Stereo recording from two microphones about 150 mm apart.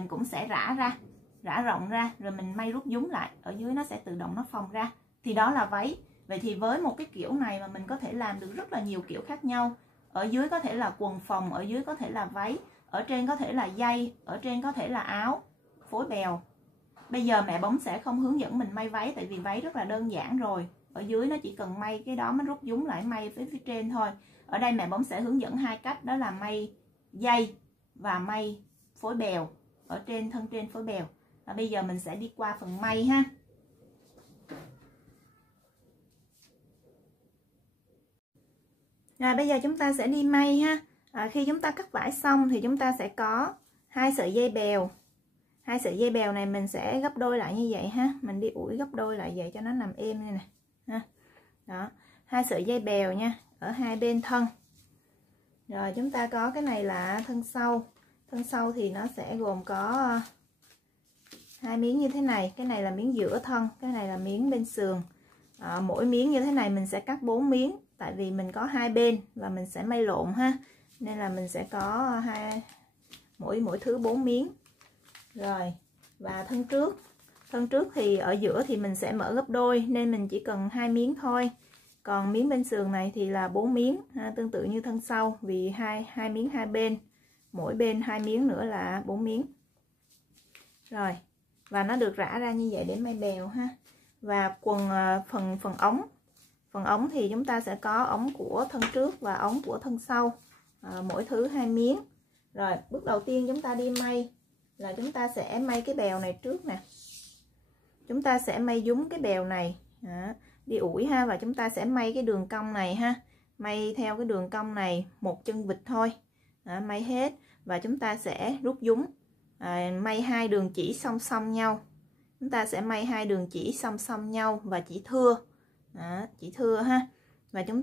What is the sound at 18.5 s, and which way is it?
Speech, 15° left (ahead or behind).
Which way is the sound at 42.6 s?
10° left (ahead or behind).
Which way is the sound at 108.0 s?
15° left (ahead or behind).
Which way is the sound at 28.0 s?
15° left (ahead or behind).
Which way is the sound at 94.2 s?
15° left (ahead or behind).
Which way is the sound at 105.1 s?
25° left (ahead or behind).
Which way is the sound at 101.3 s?
15° left (ahead or behind).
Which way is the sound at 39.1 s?
15° left (ahead or behind).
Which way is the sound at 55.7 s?
25° left (ahead or behind).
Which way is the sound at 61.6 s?
20° left (ahead or behind).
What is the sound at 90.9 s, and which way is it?
A woman's voice, 10° left (ahead or behind).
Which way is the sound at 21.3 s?
15° left (ahead or behind).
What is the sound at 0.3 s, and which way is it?
Speech, 15° left (ahead or behind).